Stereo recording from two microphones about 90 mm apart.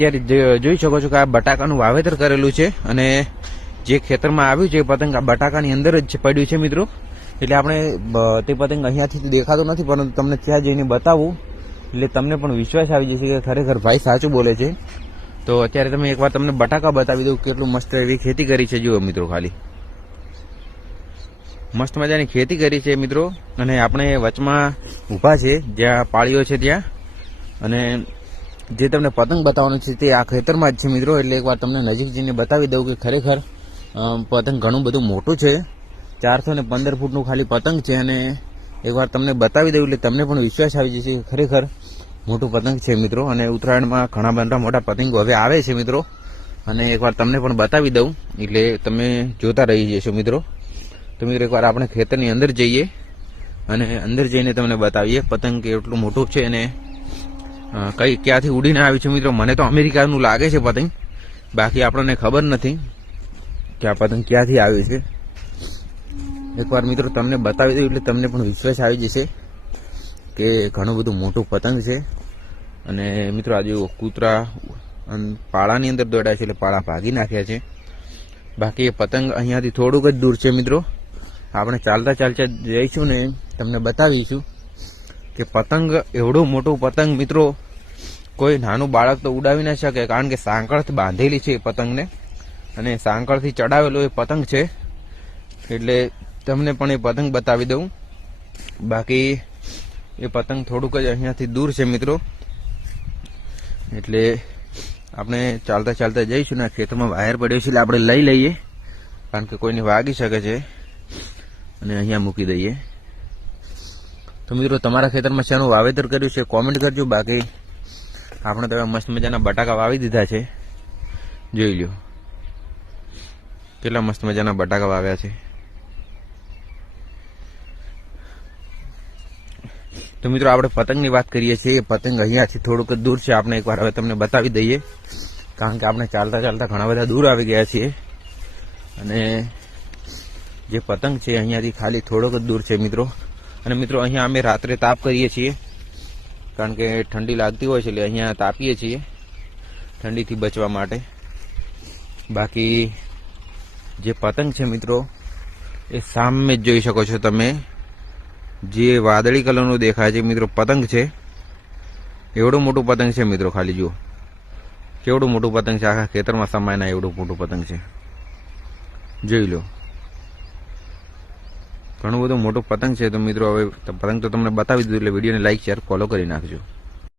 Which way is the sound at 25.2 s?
30° right (ahead or behind).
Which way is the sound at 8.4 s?
20° right (ahead or behind).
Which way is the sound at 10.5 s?
30° right (ahead or behind).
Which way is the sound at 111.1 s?
20° right (ahead or behind).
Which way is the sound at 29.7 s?
35° right (ahead or behind).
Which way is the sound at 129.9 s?
20° right (ahead or behind).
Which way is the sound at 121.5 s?
15° right (ahead or behind).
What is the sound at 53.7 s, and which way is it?
A man's voice, 20° left (ahead or behind).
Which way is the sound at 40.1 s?
50° right (ahead or behind).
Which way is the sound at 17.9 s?
30° right (ahead or behind).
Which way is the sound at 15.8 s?
25° right (ahead or behind).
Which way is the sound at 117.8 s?
45° right (ahead or behind).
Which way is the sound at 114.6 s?
55° right (ahead or behind).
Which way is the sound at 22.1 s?
15° right (ahead or behind).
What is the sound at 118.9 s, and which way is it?
Speech, 20° right (ahead or behind).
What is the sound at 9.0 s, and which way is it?
A man's voice, 40° right (ahead or behind).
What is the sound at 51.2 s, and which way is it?
A man's voice, 25° right (ahead or behind).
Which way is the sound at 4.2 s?
15° right (ahead or behind).